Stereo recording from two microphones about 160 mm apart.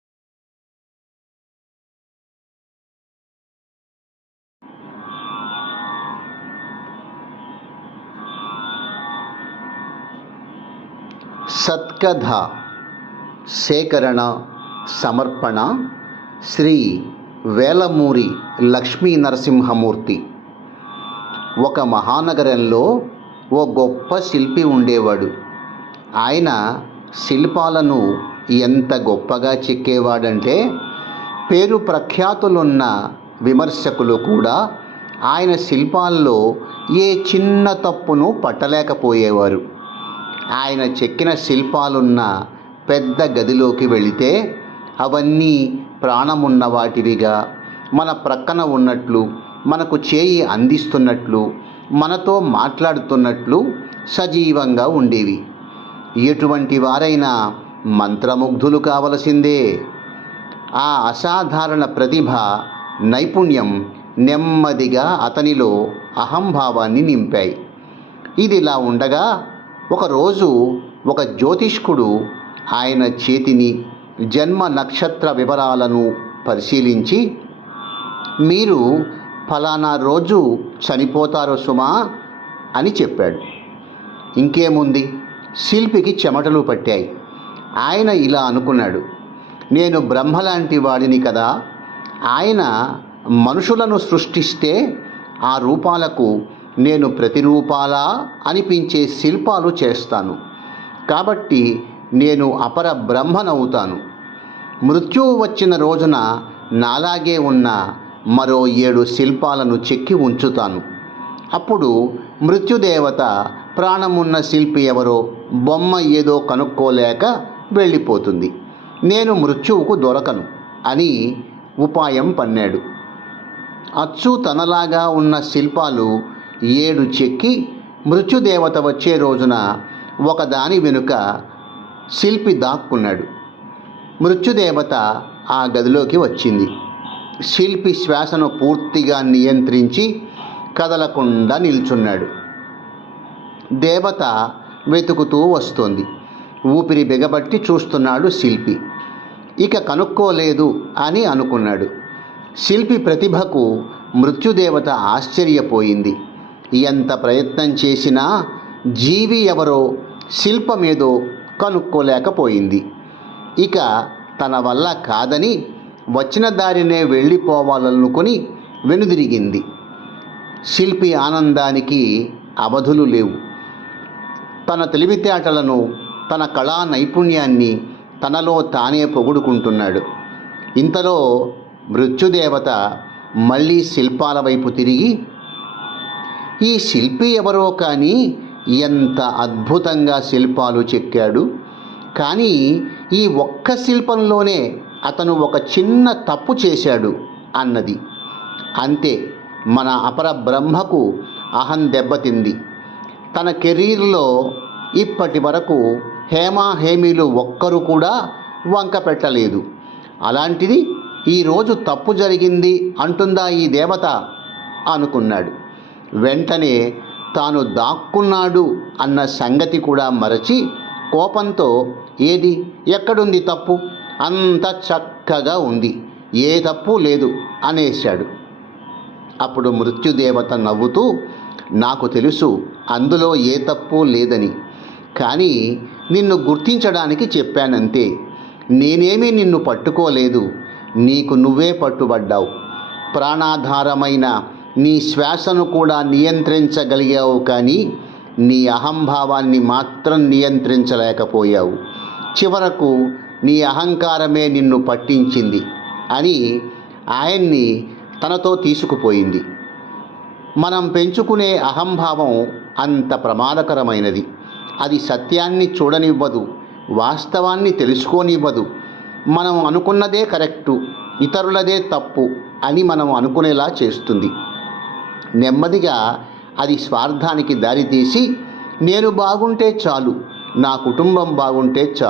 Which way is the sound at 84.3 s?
20° right (ahead or behind).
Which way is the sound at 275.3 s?
25° right (ahead or behind).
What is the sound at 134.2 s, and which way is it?
A man's voice, 20° right (ahead or behind).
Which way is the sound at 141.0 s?
15° right (ahead or behind).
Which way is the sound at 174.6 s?
25° right (ahead or behind).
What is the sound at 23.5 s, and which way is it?
A man's voice, 20° right (ahead or behind).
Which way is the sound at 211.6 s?
25° right (ahead or behind).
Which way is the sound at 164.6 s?
25° right (ahead or behind).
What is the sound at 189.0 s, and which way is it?
A woman's voice, 25° right (ahead or behind).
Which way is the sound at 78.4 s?
25° right (ahead or behind).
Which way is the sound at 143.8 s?
20° right (ahead or behind).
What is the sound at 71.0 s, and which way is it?
A man's voice, 20° right (ahead or behind).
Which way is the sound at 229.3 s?
25° right (ahead or behind).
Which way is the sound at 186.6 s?
25° right (ahead or behind).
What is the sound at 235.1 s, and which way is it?
A man's voice, 25° right (ahead or behind).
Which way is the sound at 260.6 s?
20° right (ahead or behind).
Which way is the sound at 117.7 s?
20° right (ahead or behind).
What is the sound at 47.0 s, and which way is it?
A man's voice, 20° right (ahead or behind).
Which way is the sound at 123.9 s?
20° right (ahead or behind).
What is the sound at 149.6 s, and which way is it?
A man's voice, 25° right (ahead or behind).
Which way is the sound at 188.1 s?
25° right (ahead or behind).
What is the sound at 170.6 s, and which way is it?
A man's voice, 25° right (ahead or behind).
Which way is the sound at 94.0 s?
20° right (ahead or behind).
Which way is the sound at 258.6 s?
25° right (ahead or behind).